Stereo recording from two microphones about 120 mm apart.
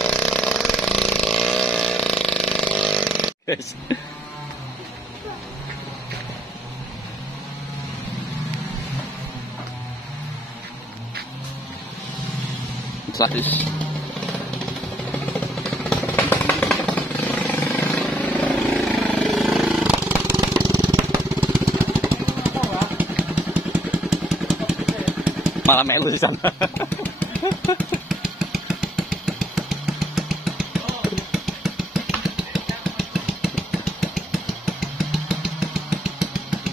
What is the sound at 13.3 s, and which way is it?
Speech, 15° left (ahead or behind).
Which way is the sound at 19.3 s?
Centre (ahead or behind).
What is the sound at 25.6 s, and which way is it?
A man's voice, 20° left (ahead or behind).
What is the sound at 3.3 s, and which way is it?
Speech, 30° left (ahead or behind).